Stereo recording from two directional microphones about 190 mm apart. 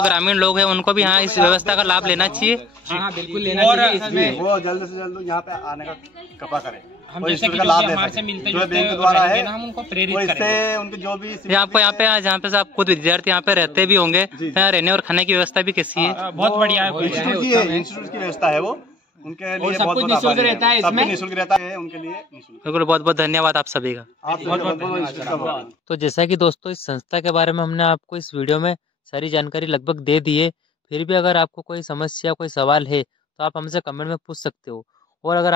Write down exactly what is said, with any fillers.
ग्रामीण लोग हैं उनको भी यहाँ इस व्यवस्था का लाभ लेना चाहिए। हाँ बिल्कुल लेना चाहिए। वो जल्द से जल्द यहाँ पे आने का कृपा करें, हम जैसे कि लाभ हमारे से मिलते जो बैंक द्वारा है हम उनको प्रेरित करें। उनके जो भी आपको यहाँ पे जहाँ पे आप खुद विद्यार्थी यहाँ पे रहते भी होंगे, यहाँ रहने और खाने की व्यवस्था भी कैसी है? बहुत बढ़िया है, इंस्टीट्यूट की व्यवस्था है वो, उनके लिए सब कुछ निःशुल्क रहता है, इसमें निःशुल्क रहता है उनके लिए। बिल्कुल, बहुत बहुत धन्यवाद आप सभी का। तो जैसा कि दोस्तों इस संस्था के बारे में हमने आपको इस वीडियो में सारी जानकारी लगभग दे दी है, फिर भी अगर आपको कोई समस्या कोई सवाल है तो आप हमसे कमेंट में पूछ सकते हो। और अगर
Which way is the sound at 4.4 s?
30° left (ahead or behind).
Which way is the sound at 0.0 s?
5° right (ahead or behind).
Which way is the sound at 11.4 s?
5° right (ahead or behind).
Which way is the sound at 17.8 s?
20° left (ahead or behind).